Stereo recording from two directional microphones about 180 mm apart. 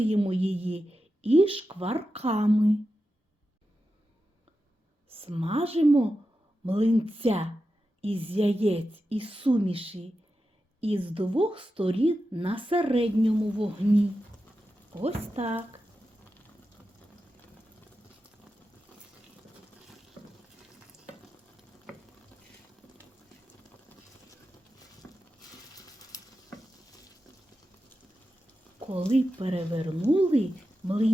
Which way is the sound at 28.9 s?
35° right (ahead or behind).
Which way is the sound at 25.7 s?
20° left (ahead or behind).